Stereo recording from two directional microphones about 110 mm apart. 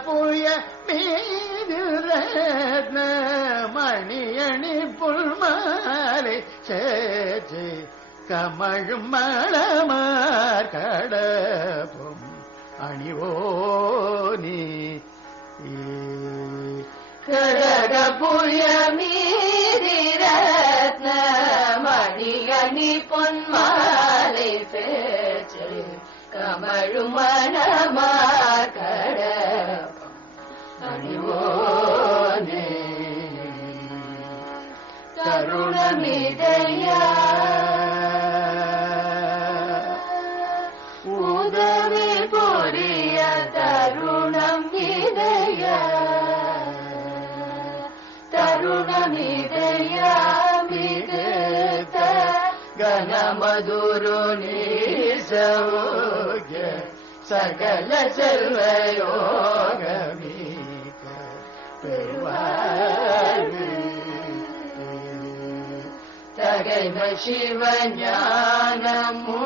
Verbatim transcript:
புய மீதிரத்ன மணியணி புல்மாலை சேச்சி கமழும் மலமார் கடப்பும் அணிவோனி கடக புய மீதிரத்ன மணியணி பொன்மாலை சேச்சி கமழும் மலமார் கடப்பும் அணிவோனி கருணமிதையா உதவி புரிய தருணம் இதையா தருணமிதையா மிகுத்த கனமதுரு நீசோக்ய சகல செல்வயோகமீக பெருவாழ்வு தகைம சிவஞானமு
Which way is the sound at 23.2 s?
30° left (ahead or behind).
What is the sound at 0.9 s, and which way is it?
Carnatic music, 35° left (ahead or behind).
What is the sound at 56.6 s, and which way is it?
Music, 35° left (ahead or behind).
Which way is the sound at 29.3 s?
30° left (ahead or behind).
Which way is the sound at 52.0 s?
30° left (ahead or behind).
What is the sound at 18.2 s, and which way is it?
Music, 30° left (ahead or behind).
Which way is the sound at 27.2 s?
30° left (ahead or behind).